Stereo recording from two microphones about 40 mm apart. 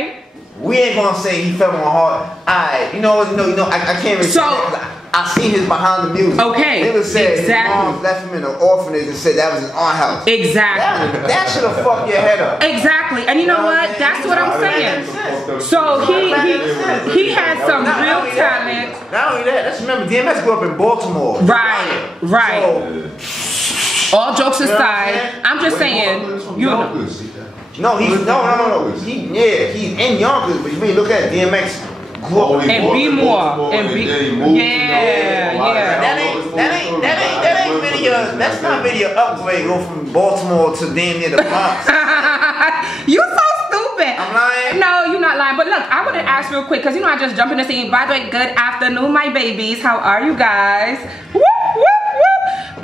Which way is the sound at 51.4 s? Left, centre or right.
Centre.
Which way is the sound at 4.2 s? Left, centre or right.
Centre.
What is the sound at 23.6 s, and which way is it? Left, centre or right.
Rub, centre.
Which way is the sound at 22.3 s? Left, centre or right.
Centre.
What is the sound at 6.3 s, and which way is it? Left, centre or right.
A woman's voice, centre.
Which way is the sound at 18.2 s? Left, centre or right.
Centre.